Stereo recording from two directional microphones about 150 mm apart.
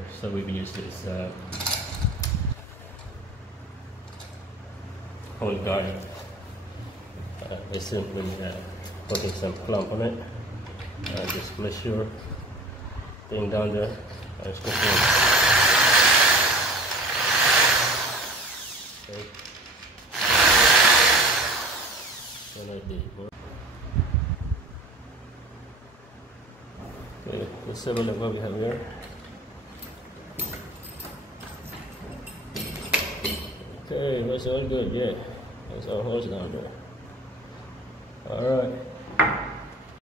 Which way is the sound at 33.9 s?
30° left (ahead or behind).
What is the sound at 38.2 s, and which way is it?
Speech, 25° left (ahead or behind).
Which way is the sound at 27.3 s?
30° left (ahead or behind).